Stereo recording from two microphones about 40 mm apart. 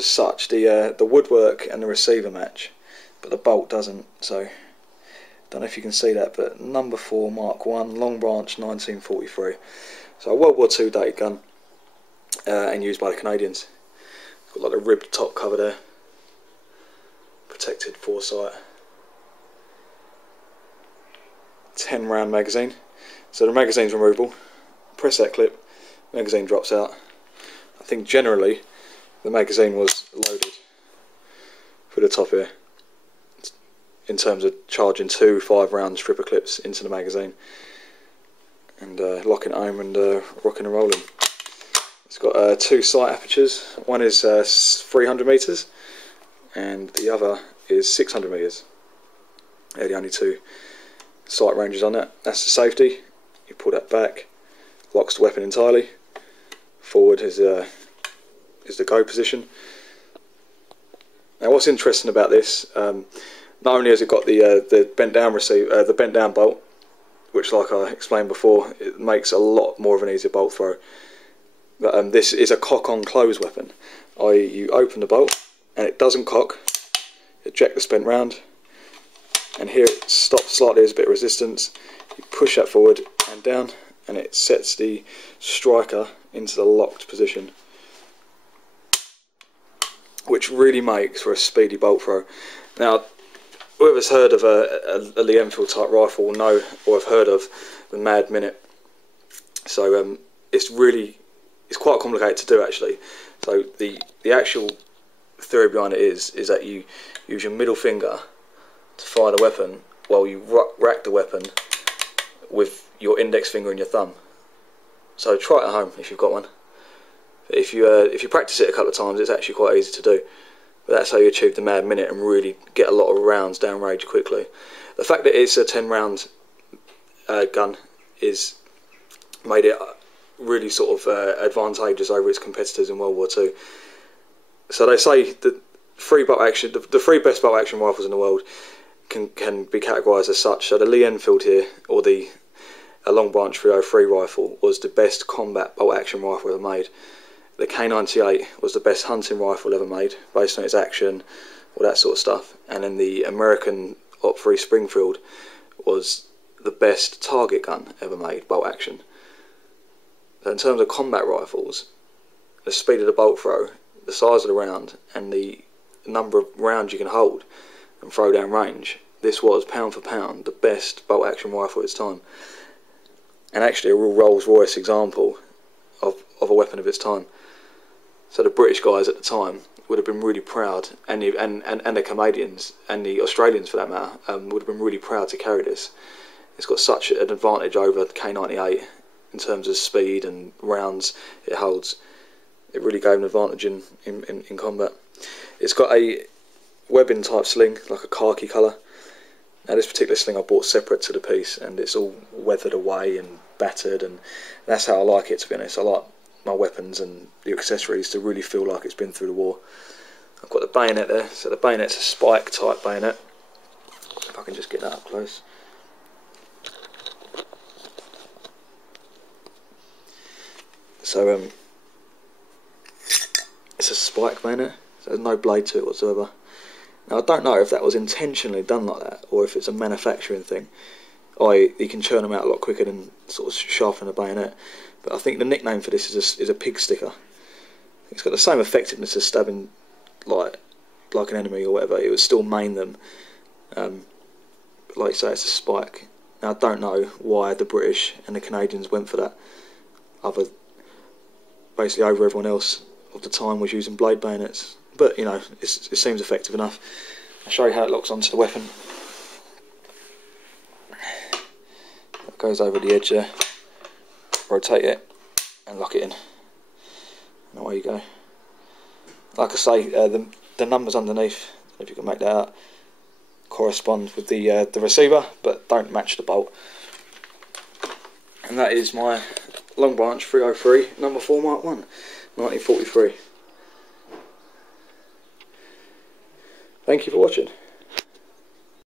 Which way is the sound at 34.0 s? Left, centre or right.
Centre.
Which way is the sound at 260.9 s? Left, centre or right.
Centre.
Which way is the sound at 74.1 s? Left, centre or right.
Centre.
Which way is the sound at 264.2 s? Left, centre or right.
Centre.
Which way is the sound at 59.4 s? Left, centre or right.
Centre.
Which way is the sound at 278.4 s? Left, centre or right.
Right.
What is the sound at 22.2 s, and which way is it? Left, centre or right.
Speech, centre.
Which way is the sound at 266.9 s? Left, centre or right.
Centre.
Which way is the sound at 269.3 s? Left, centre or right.
Centre.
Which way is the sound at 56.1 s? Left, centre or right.
Centre.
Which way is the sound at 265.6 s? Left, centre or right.
Centre.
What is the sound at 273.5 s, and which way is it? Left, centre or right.
Speech, centre.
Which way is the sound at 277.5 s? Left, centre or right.
Centre.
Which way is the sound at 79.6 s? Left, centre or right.
Centre.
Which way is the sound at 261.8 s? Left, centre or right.
Centre.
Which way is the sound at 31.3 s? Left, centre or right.
Centre.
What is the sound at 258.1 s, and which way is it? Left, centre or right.
Speech, centre.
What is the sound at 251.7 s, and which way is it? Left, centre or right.
Speech, centre.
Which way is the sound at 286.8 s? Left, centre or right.
Left.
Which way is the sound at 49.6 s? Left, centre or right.
Centre.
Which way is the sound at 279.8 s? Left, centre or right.
Centre.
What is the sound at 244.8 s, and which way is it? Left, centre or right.
Speech, centre.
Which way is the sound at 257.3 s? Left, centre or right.
Right.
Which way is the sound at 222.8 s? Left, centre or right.
Centre.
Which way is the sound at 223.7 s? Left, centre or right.
Centre.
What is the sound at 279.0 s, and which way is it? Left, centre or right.
Speech, right.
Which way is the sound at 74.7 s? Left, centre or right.
Centre.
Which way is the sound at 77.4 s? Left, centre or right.
Centre.